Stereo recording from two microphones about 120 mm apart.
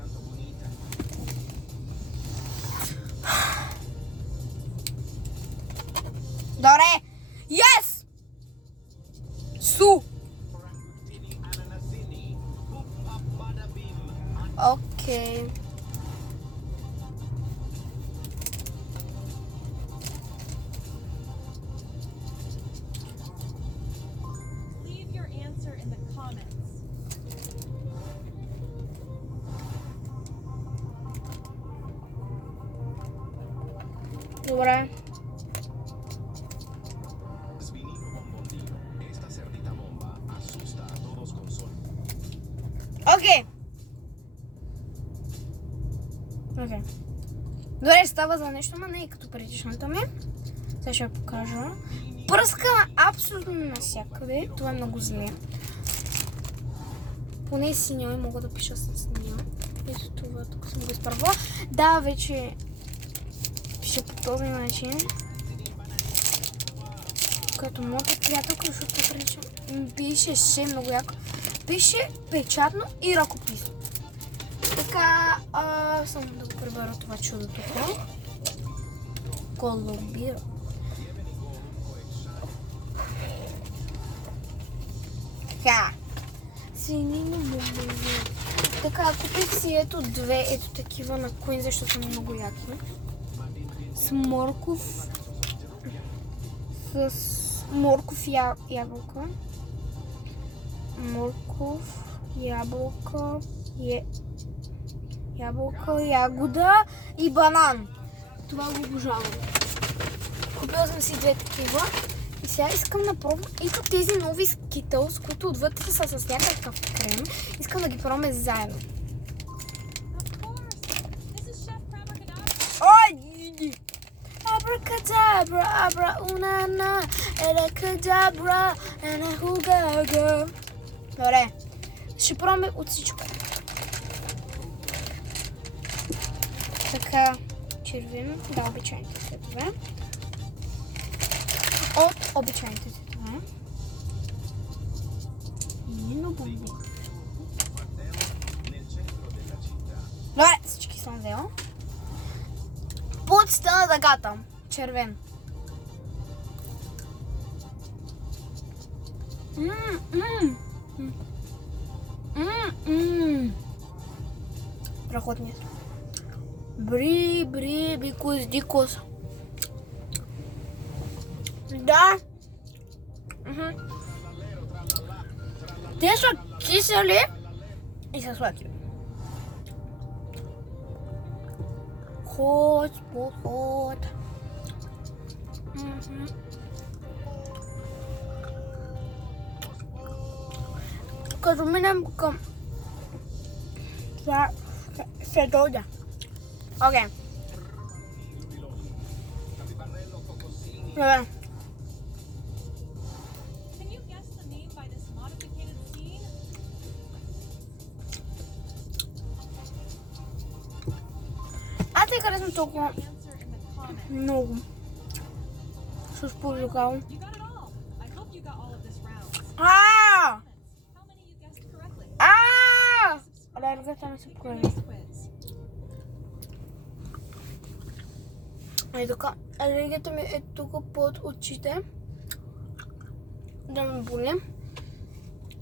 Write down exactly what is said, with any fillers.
Dore! Yes! Su! Okay. Leave your answer in the comments. Dobra. Okay. Okay. Добре, става за нещо, но не е като предишното ми. Сега ще я покажа. Пръска абсолютно навсякъде. Това е много зле. Поне синьо и мога да пиша с синьо. Ето това, тук съм го изправила. Да, вече пиша по този начин. Като моята приятелка, защото прилича. Пише много яко. Пише печатно и ръкописно. Така, а, само да го прибера това чудо тук. Колумбира. Ха! Синини бомбони. Така, купих си ето две, ето такива на Queen, защото са много яки. С морков. С морков я, ябълка. Морков, ябълка, е... ябълка, ягода и банан. Това го обожавам. Купила съм си две такива и сега искам да пробвам ето тези нови Skittles, които отвътре са с някакъв крем. Искам да ги пробваме заедно. Ой! Абракадабра, абра, унана, ерекадабра, енехугага. Добре, ще пробваме от всичко. Така, червено, да, обичайните цветове. От обичайните цветове. Нino бомби. Добре, всички съм взела. Пуците на дъгата, червен. Ммм, ммм. Страхотният. Бри, бри, бикус, дикус. Да. Те са кисели и са сладки. Хот, хот, хот. Като минем към това се дойде. Окей. Добре. Аз те харесвам толкова много с повлюкало. Ааа! Ааа! Алергията ми се покрави. Ей така, алергията ми е тук под очите. Да ме боли.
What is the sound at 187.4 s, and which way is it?
Music, 15° right (ahead or behind).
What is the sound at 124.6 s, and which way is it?
Speech, 25° right (ahead or behind).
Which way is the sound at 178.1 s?
15° right (ahead or behind).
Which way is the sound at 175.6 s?
10° right (ahead or behind).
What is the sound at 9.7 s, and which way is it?
Music, 35° right (ahead or behind).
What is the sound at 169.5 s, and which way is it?
Tick-tock, 15° right (ahead or behind).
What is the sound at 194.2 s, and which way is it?
Speech, 30° right (ahead or behind).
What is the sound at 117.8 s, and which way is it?
Speech, 25° right (ahead or behind).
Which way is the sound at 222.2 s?
20° right (ahead or behind).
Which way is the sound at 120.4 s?
35° right (ahead or behind).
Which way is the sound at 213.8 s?
20° right (ahead or behind).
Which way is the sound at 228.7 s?
20° right (ahead or behind).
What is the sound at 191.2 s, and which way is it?
Speech, 20° right (ahead or behind).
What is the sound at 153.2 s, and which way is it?
A woman's voice, 20° right (ahead or behind).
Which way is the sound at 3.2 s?
25° right (ahead or behind).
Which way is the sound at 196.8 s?
20° right (ahead or behind).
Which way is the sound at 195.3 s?
30° right (ahead or behind).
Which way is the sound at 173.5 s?
15° right (ahead or behind).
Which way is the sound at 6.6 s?
35° right (ahead or behind).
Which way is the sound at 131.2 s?
30° right (ahead or behind).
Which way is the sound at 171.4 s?
25° right (ahead or behind).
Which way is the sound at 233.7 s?
20° right (ahead or behind).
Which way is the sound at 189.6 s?
15° right (ahead or behind).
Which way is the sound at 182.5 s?
15° right (ahead or behind).